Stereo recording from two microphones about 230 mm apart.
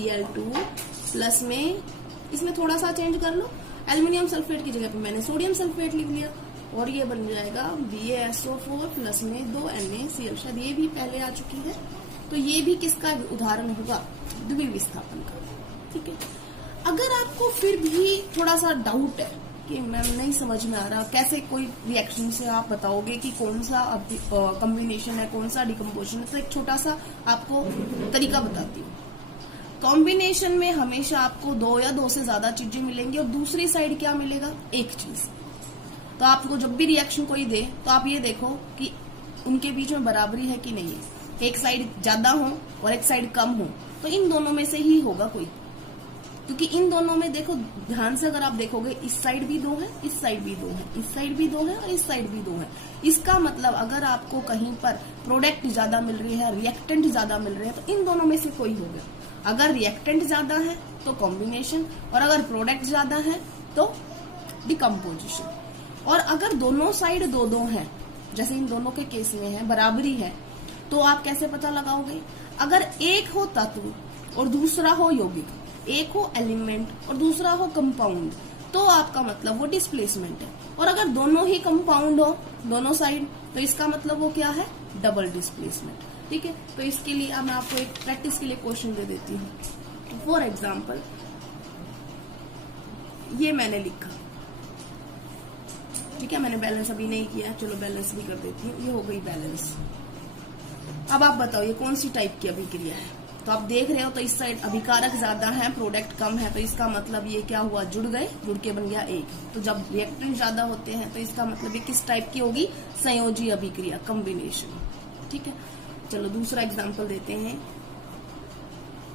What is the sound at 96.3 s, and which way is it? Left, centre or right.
A woman's voice, left.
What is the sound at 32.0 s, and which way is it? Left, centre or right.
A woman's voice, left.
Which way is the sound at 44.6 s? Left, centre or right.
Left.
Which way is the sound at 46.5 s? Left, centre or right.
Left.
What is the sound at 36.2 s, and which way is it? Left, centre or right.
A woman's voice, left.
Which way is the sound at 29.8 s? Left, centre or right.
Left.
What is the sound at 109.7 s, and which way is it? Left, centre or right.
A woman's voice, left.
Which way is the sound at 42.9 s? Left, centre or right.
Left.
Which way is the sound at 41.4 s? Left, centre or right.
Left.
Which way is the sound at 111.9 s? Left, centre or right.
Left.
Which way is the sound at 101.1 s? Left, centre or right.
Left.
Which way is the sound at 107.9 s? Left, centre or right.
Left.